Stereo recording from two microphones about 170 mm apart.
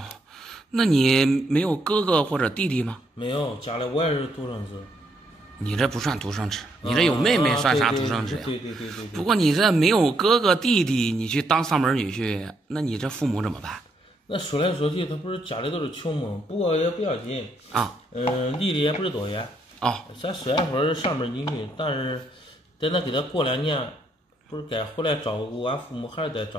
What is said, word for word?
那你没有哥哥或者弟弟吗？没有，家里我也是独生子。你这不算独生子，你这有妹妹算啥独生子呀？对对对对。不过你这没有哥哥弟弟，你去当上门女婿，那你这父母怎么办？那说来说去，他不是家里都是穷吗？不过也不要紧啊。嗯，离得也不是多远啊。咱虽然说是上门女婿，但是等他给他过两年，不是该回来照顾俺父母，还是得照顾。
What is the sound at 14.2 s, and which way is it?
Speech, 30° left (ahead or behind).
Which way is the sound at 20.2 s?
30° left (ahead or behind).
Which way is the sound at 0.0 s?
Centre (ahead or behind).